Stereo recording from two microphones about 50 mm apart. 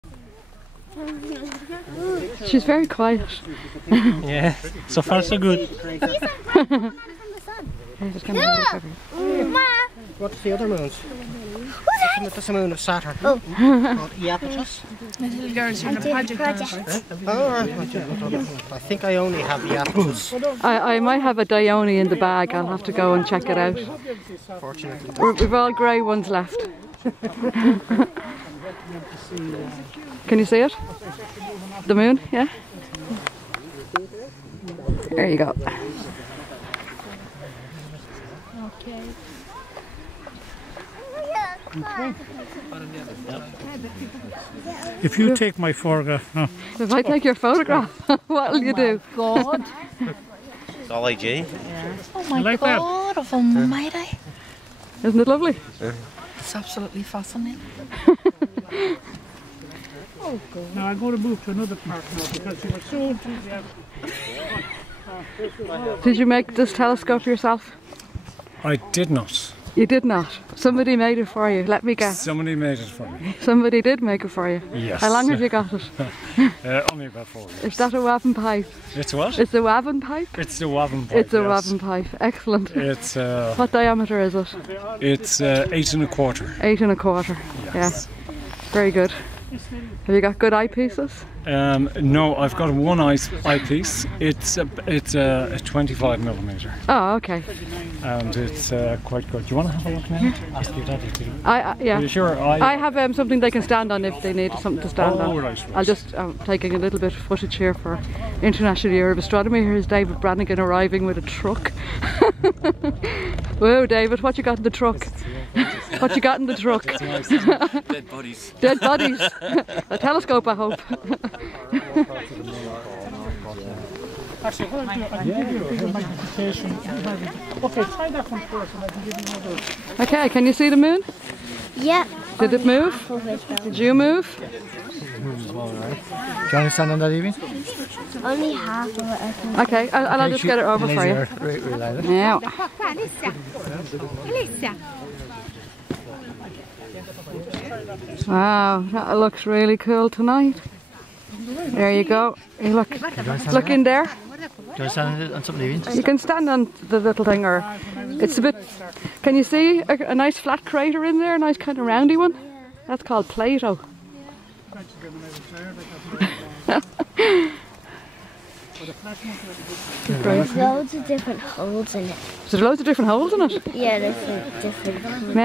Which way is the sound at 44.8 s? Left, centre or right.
Left.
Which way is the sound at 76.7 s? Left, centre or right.
Centre.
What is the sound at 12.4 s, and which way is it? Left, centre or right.
Speech, centre.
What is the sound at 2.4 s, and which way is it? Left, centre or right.
Speech, centre.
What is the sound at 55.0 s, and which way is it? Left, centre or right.
Speech, centre.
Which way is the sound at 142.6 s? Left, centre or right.
Left.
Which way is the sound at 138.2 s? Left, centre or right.
Centre.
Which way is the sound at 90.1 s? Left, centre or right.
Centre.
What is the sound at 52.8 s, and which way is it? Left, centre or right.
Speech, centre.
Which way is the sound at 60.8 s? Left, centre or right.
Left.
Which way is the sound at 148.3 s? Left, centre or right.
Right.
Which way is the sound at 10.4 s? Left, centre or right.
Left.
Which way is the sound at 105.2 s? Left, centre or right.
Left.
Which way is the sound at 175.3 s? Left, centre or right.
Centre.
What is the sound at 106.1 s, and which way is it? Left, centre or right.
Speech, centre.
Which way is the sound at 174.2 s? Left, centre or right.
Right.